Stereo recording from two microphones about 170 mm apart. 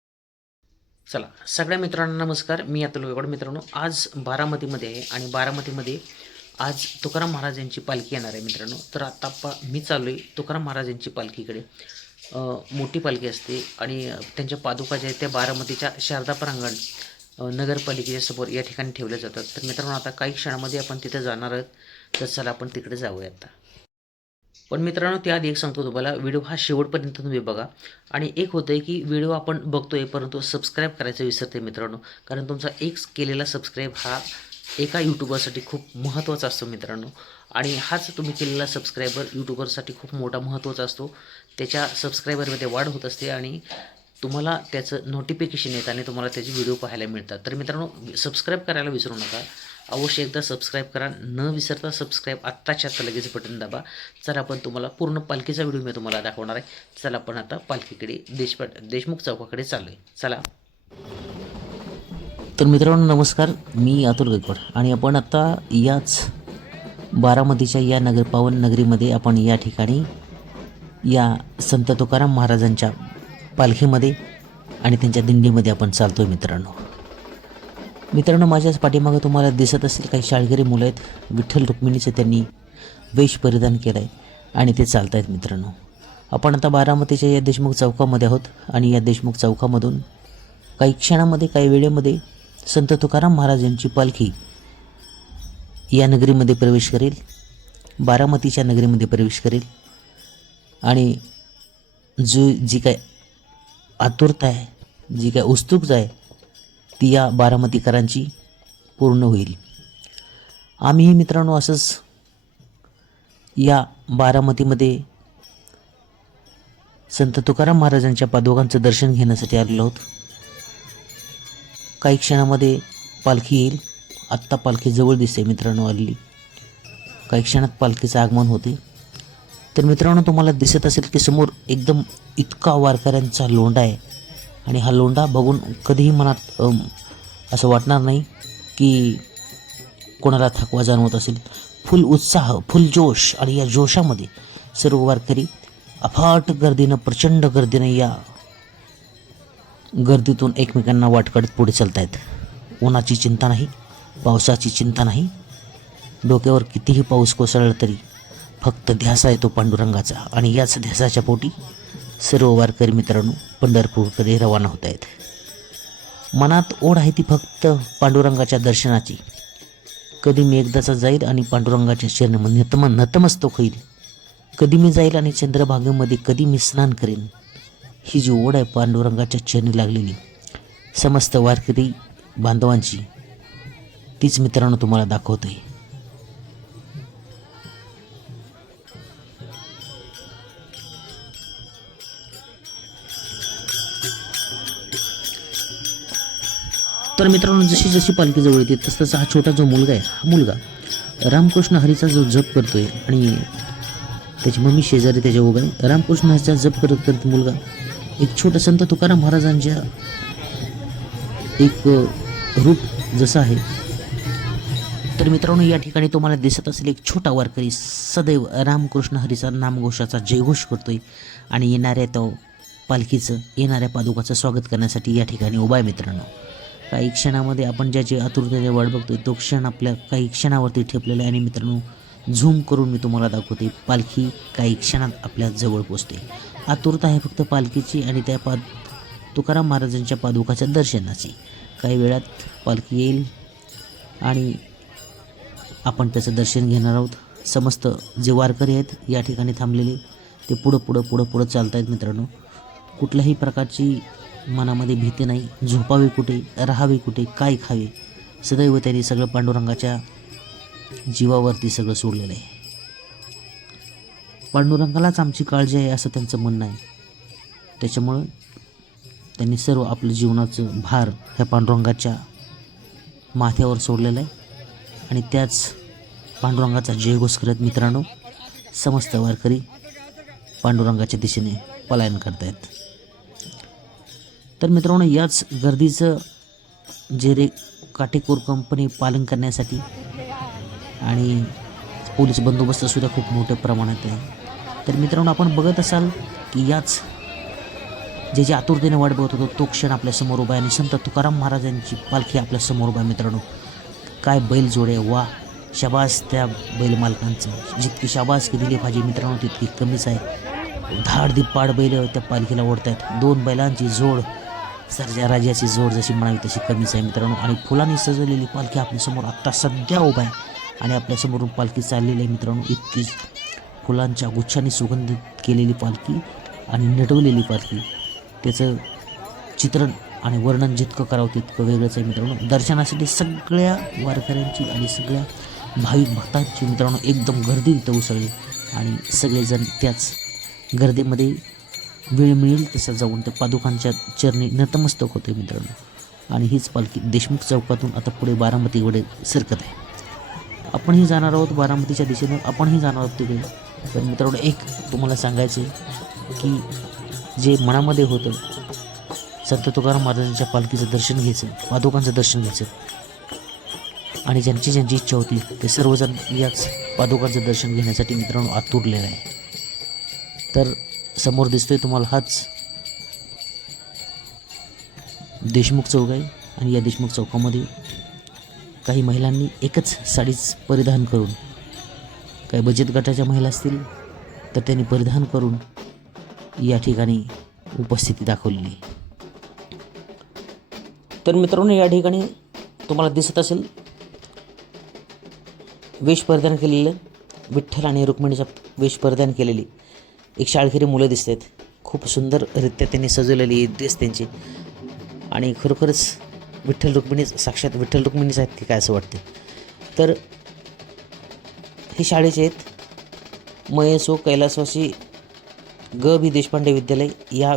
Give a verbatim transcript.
चला सगळ्या मित्रांना नमस्कार. मी अतुल गायकवाड. मित्रांनो, आज बारामतीमध्ये आहे आणि बारामतीमध्ये आज तुकाराम महाराज यांची पालखी येणार आहे मित्रांनो. तर आता पा मी चाललो आहे तुकाराम महाराज यांची पालखीकडे. मोठी पालखी असते आणि त्यांच्या पादुका ज्या आहेत त्या बारामतीच्या शारदा प्रांगण नगरपालिकेच्या समोर या ठिकाणी ठेवल्या जातात. तर मित्रांनो, आता काही क्षणामध्ये आपण तिथे जाणार आहोत. तर चला आपण तिकडे जाऊया आता. पण मित्रांनो, त्याआधी एक सांगतो तुम्हाला, व्हिडिओ हा शेवटपर्यंत तुम्ही बघा. आणि एक होतं आहे की व्हिडिओ आपण बघतोय परंतु सबस्क्राईब करायचं विसरते मित्रांनो, कारण तुमचा एक केलेला सबस्क्राईब हा एका यूट्यूबरसाठी खूप महत्त्वाचा असतो मित्रांनो. आणि हाच तुम्ही केलेला सबस्क्रायबर यूट्यूबरसाठी खूप मोठा महत्त्वाचा असतो. त्याच्या सबस्क्रायबरमध्ये वाढ होत असते आणि तुम्हाला त्याचं नोटिफिकेशन येतं आणि तुम्हाला त्याचे व्हिडिओ पाहायला मिळतात. तर मित्रांनो, सबस्क्राईब करायला विसरू नका. अवश्य एकदा सबस्क्राईब करा. न विसरता सबस्क्राईब आत्ताच्या आत्ता लगेच बटन दाबा. चला आपण तुम्हाला पूर्ण पालखीचा व्हिडिओ मी तुम्हाला दाखवणार आहे. चला आपण आता पालखीकडे देशपाट देशमुख चौकाकडे चाललो आहे. चला. तर मित्रांनो नमस्कार, मी अतुल गायकवाड आणि आपण आता याच बारामतीच्या या नगर पावन नगरीमध्ये आपण या ठिकाणी या संत तुकाराम महाराजांच्या पालखीमध्ये आणि त्यांच्या दिंडीमध्ये आपण चालतो आहे मित्रांनो. मित्रांनो, माझ्याच पाठीमागं तुम्हाला दिसत असेल काही शाळकरी मुलं आहेत. विठ्ठल रुक्मिणीचं त्यांनी वेश परिधान केला आहे आणि ते चालत आहेत मित्रांनो. आपण आता बारामतीच्या या देशमुख चौकामध्ये आहोत आणि या देशमुख चौकामधून काही क्षणामध्ये काही वेळेमध्ये संत तुकाराम महाराज यांची पालखी या नगरीमध्ये प्रवेश करेल, बारामतीच्या नगरीमध्ये प्रवेश करेल. आणि जो जी काय आतुरता आहे, जी काय उत्सुकता आहे ती या बारामतीकरांची पूर्ण होईल. आम्हीही मित्रांनो असंच या बारामतीमध्ये संत तुकाराम महाराजांच्या पादुकांचं दर्शन घेण्यासाठी आलेलो आहोत. काही क्षणामध्ये पालखी येईल. आत्ता पालखी जवळ दिसते मित्रांनो आलेली. काही क्षणात पालखीचं आगमन होते. तर मित्रांनो, तुम्हाला दिसत असेल की समोर एकदम इतका वारकऱ्यांचा लोंढा आहे आणि हा लोंढा बघून कधीही मनात असं वाटणार नाही की कोणाला थकवा जाणवत असेल. फुल उत्साह, फुल जोश आणि या जोशामध्ये सर्व वारकरी अफाट गर्दीनं, प्रचंड गर्दीनं या गर्दीतून एकमेकांना वाट काढत पुढे चालत आहेत. उन्हाची चिंता नाही, पावसाची चिंता नाही. डोक्यावर कितीही पाऊस कोसळला तरी फक्त ध्यास आहे तो पांडुरंगाचा आणि याच ध्यासाच्या पोटी सर्व वारकरी मित्रांनो पंढरपूरकडे रवाना होत आहेत. मनात ओढ आहे ती फक्त पांडुरंगाच्या दर्शनाची. कधी मी एकदाचा जाईल आणि पांडुरंगाच्या चरणी नतम नतमस्तक होईल. कधी मी जाईल आणि चंद्रभागेमध्ये कधी मी स्नान करेन. ही जी ओढ आहे पांडुरंगाच्या चरणी लागलेली समस्त वारकरी बांधवांची, तीच मित्रांनो तुम्हाला दाखवतोय. तर मित्रांनो, जशी जशी पालखी जवळ येते तस तसा हा छोटा जो मुलगा आहे, हा मुलगा रामकृष्ण हरीचा जो जप करतोय आणि त्याची मम्मी शेजारी त्याच्या उभा आहे. रामकृष्ण हरीचा जप करत करत मुलगा एक छोटा संत तुकाराम महाराजांच्या एक रूप जसं आहे. तर मित्रांनो, या ठिकाणी तुम्हाला दिसत असेल एक छोटा वारकरी सदैव रामकृष्ण हरीचा नामघोषाचा जयघोष करतोय आणि येणाऱ्या तो पालखीचं, येणाऱ्या पादुकाचं स्वागत करण्यासाठी या ठिकाणी उभा आहे मित्रांनो. काही क्षणामध्ये आपण ज्याची आतुरतेने वाट बघतोय तो क्षण आपल्या काही क्षणावरती ठेपलेला आहे. आणि मित्रांनो, झूम करून मी तुम्हाला दाखवते, पालखी काही क्षणात आपल्या जवळ पोचते. आतुरता आहे फक्त पालखीची आणि त्या पाद तुकाराम महाराजांच्या पादुकाच्या दर्शनाची. काही वेळात पालखी येईल आणि आपण त्याचं दर्शन घेणार आहोत. समस्त जे वारकरी आहेत या ठिकाणी थांबलेले ते पुढं पुढं पुढं पुढं चालत आहेत. मित्रांनो, कुठल्याही प्रकारची मनामध्ये भीती नाही. झोपावे कुठे, राहावे कुठे, काय खावे, सदैव त्यांनी सगळं पांडुरंगाच्या जीवावरती सगळं सोडलेलं आहे. पांडुरंगालाच आमची काळजी आहे असं त्यांचं म्हणणं आहे. त्याच्यामुळं त्यांनी सर्व आपलं जीवनाचं भार ह्या पांडुरंगाच्या माथ्यावर सोडलेलं आहे. आणि त्याच पांडुरंगाचा जयघोष करत मित्रांनो समस्त वारकरी पांडुरंगाच्या दिशेने पलायन करतायत. तर मित्रांनो, याच गर्दीचं जे रे काटेकोरपणे पालन करण्यासाठी आणि पोलीस बंदोबस्तसुद्धा खूप मोठ्या प्रमाणात आहे. तर मित्रांनो, आपण बघत असाल की याच जे जे आतुरतेने वाट बघत होतो तो क्षण आपल्यासमोर उभा आहे आणि संत तुकाराम महाराजांची पालखी आपल्यासमोर उभा आहे. मित्रांनो, काय बैल जोडे, वा शाबास त्या बैल मालकांचं. जितकी शाबासकी दिली पाहिजे मित्रांनो तितकी कमीच आहे. धाडदिप्पाड बैल त्या पालखीला ओढत आहेत. दोन बैलांची जोड, सर्जा राजाची जोड जशी म्हणावी तशी कमीच आहे मित्रांनो. आणि फुलांनी सजवलेली पालखी आपल्यासमोर आत्ता सध्या उभा आहे आणि आपल्यासमोरून पालखी चाललेली आहे मित्रांनो. इतकी फुलांच्या गुच्छांनी सुगंधित केलेली पालखी आणि नटवलेली पालखी, त्याचं चित्रण आणि वर्णन जितकं करावं तितकं वेगळंच आहे मित्रांनो. दर्शनासाठी सगळ्या वारकऱ्यांची आणि सगळ्या भाविक भक्तांची मित्रांनो एकदम गर्दी इथं उसळली आणि सगळेजण त्याच गर्दीमध्ये वेळ मिळेल तसं जाऊन त्या पादुकांच्या चरणी नतमस्तक होते मित्रांनो. आणि हीच पालखी देशमुख चौकातून आता पुढे बारामतीकडे सरकत आहे. आपणही जाणार आहोत बारामतीच्या दिशेनं, आपणही जाणार आहोत तिकडे. तर मित्रांनो, एक तुम्हाला सांगायचं की जे मनामध्ये होतं संत तुकाराम महाराजांच्या पालखीचं दर्शन घ्यायचं, पादुकांचं दर्शन घ्यायचं आणि ज्यांची ज्यांची इच्छा होती ते सर्वजण याच पादुकांचं दर्शन घेण्यासाठी मित्रांनो आतुरलेलं आहे. तर समोर दिसतोय तुम्हाला हाच देशमुख चौक आहे आणि या देशमुख चौकामध्ये काही महिलांनी एकच साडीच परिधान करून, काही बचत गटाच्या महिला असतील तर त्यांनी परिधान करून या ठिकाणी उपस्थिती दाखवलेली. तर मित्रांनो, या ठिकाणी तुम्हाला दिसत असेल वेश परिधान केलेलं, विठ्ठल आणि रुक्मिणीचा वेश परिधान केलेली एक शाळकरी मुलं दिसत आहेत. खूप सुंदररित्या त्यांनी सजवलेली ड्रेस त्यांची आणि खरोखरच विठ्ठल रुक्मिणी साक्षात विठ्ठल रुक्मिणीच आहेत की काय असं वाटते. तर हे शाळेचे आहेत मयसो कैलासवासी ग बी देशपांडे विद्यालय. या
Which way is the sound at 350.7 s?
40° right (ahead or behind).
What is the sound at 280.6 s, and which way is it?
Speech, 45° right (ahead or behind).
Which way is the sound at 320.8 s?
40° right (ahead or behind).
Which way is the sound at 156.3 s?
40° right (ahead or behind).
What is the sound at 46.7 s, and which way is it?
Speech, centre (ahead or behind).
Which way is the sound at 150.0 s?
35° right (ahead or behind).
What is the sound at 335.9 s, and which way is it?
Speech, 35° right (ahead or behind).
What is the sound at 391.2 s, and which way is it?
Speech, 35° right (ahead or behind).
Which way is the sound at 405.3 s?
50° right (ahead or behind).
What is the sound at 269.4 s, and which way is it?
A man's voice, 35° right (ahead or behind).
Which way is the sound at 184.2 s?
45° right (ahead or behind).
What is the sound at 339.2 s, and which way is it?
Speech, 40° right (ahead or behind).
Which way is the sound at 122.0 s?
40° right (ahead or behind).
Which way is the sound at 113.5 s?
35° right (ahead or behind).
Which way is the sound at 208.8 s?
45° right (ahead or behind).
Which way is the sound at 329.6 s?
40° right (ahead or behind).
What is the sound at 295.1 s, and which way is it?
Speech, 30° right (ahead or behind).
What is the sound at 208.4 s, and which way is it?
Speech, 40° right (ahead or behind).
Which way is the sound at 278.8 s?
35° right (ahead or behind).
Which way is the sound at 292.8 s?
40° right (ahead or behind).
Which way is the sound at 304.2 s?
40° right (ahead or behind).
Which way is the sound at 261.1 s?
40° right (ahead or behind).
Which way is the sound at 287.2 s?
45° right (ahead or behind).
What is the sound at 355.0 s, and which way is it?
Speech, 40° right (ahead or behind).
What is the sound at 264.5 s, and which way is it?
A man's voice, 35° right (ahead or behind).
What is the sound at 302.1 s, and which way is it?
Speech, 40° right (ahead or behind).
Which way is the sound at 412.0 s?
45° right (ahead or behind).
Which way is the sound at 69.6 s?
35° right (ahead or behind).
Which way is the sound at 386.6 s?
40° right (ahead or behind).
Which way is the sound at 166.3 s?
40° right (ahead or behind).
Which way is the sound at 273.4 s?
35° right (ahead or behind).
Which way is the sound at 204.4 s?
45° right (ahead or behind).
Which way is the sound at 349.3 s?
45° right (ahead or behind).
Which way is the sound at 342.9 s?
40° right (ahead or behind).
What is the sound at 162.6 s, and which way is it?
Speech, 50° right (ahead or behind).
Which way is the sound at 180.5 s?
45° right (ahead or behind).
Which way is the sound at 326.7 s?
45° right (ahead or behind).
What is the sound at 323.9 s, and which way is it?
Speech, 40° right (ahead or behind).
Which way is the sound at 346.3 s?
40° right (ahead or behind).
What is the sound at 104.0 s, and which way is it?
A man's voice, 45° right (ahead or behind).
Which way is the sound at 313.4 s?
40° right (ahead or behind).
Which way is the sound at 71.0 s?
35° right (ahead or behind).